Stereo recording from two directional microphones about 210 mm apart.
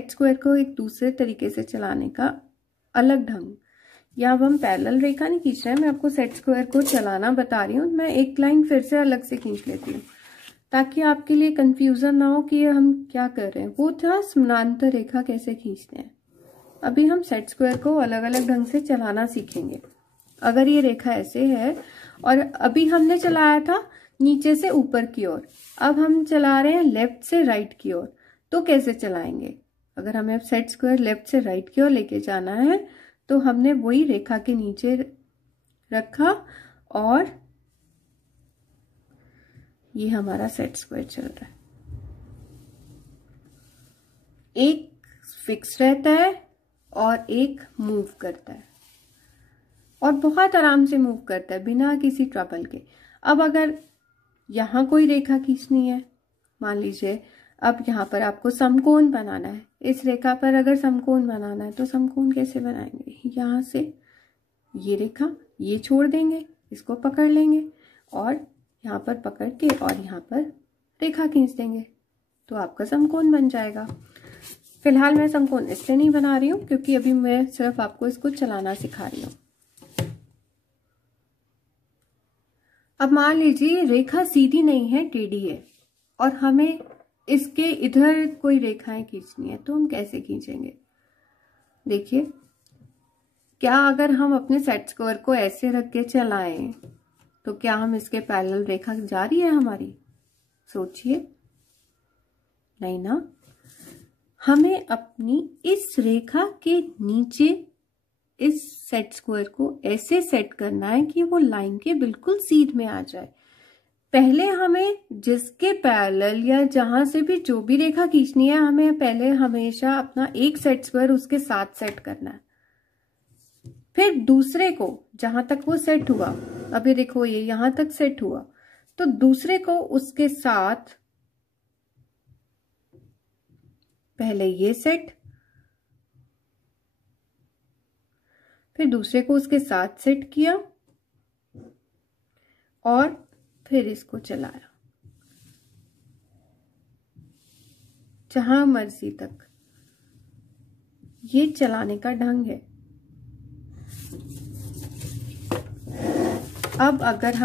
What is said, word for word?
Square को एक दूसरे तरीके से चलाने का अलग ढंग, या अब हम पैरेलल रेखा नहीं खींच रहे हैं, मैं आपको सेट स्क्वायर को चलाना बता रही हूँ। मैं एक लाइन फिर से अलग से खींच लेती हूँ ताकि आपके लिए कंफ्यूजन ना हो कि हम क्या कर रहे हैं। वो था समानांतर रेखा कैसे खींचते हैं। अभी हम सेट स्क्वायर को अलग अलग ढंग से चलाना सीखेंगे। अगर ये रेखा ऐसे है और अभी हमने चलाया था नीचे से ऊपर की ओर, अब हम चला रहे हैं लेफ्ट से राइट की ओर, तो कैसे चलाएंगे। अगर हमें सेट स्क्वायर लेफ्ट से राइट की ओर लेके जाना है तो हमने वही रेखा के नीचे रखा और ये हमारा सेट स्क्वायर चल रहा है। एक फिक्स रहता है और एक मूव करता है और बहुत आराम से मूव करता है बिना किसी ट्रबल के। अब अगर यहां कोई रेखा खींचनी है, मान लीजिए अब यहाँ पर आपको समकोण बनाना है, इस रेखा पर अगर समकोण बनाना है तो समकोण कैसे बनाएंगे। यहाँ से ये रेखा ये छोड़ देंगे, इसको पकड़ लेंगे और यहाँ पर पकड़ के और यहाँ पर रेखा खींच देंगे तो आपका समकोण बन जाएगा। फिलहाल मैं समकोण इसलिए नहीं बना रही हूँ क्योंकि अभी मैं सिर्फ आपको इसको चलाना सिखा रही हूँ। अब मान लीजिए रेखा सीधी नहीं है, टेढ़ी है और हमें इसके इधर कोई रेखाएं खींचनी है तो हम कैसे खींचेंगे। देखिए, क्या अगर हम अपने सेट स्क्वायर को ऐसे रख के चलाएं तो क्या हम इसके पैरेलल रेखा जा रही है हमारी। सोचिए, नहीं ना। हमें अपनी इस रेखा के नीचे इस सेट स्क्वायर को ऐसे सेट करना है कि वो लाइन के बिल्कुल सीध में आ जाए। पहले हमें जिसके पैरेलल या जहां से भी जो भी रेखा खींचनी है, हमें पहले हमेशा अपना एक सेट स्क्वायर उसके साथ सेट करना है, फिर दूसरे को जहां तक वो सेट हुआ, अभी देखो ये यहां तक सेट हुआ, तो दूसरे को उसके साथ पहले ये सेट, फिर दूसरे को उसके साथ सेट किया और फिर इसको चलाया जहां मर्जी तक। ये चलाने का ढंग है। अब अगर हम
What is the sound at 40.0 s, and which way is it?
A woman's voice, 15° left (ahead or behind).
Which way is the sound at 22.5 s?
15° left (ahead or behind).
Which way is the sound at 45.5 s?
15° left (ahead or behind).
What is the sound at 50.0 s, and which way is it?
A woman's voice, 15° left (ahead or behind).